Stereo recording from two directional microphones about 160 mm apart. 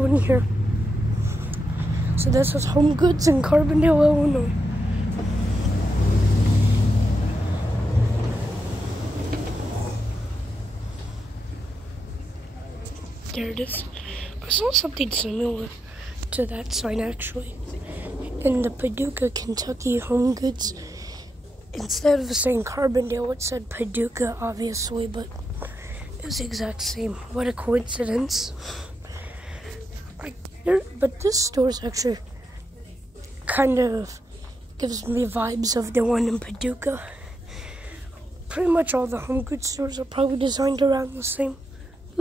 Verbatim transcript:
in here. So this was Home Goods in Carbondale, Illinois. There it is. I saw something similar to that sign actually. In the Paducah, Kentucky Home Goods, instead of saying Carbondale, it said Paducah, obviously, but it was the exact same. What a coincidence. I, there, but this store's actually kind of gives me vibes of the one in Paducah. Pretty much all the Home Goods stores are probably designed around the same.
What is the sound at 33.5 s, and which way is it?
Speech, 15° right (ahead or behind).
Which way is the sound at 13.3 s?
Centre (ahead or behind).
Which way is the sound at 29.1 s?
10° right (ahead or behind).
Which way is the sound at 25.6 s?
15° right (ahead or behind).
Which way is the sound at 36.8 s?
10° right (ahead or behind).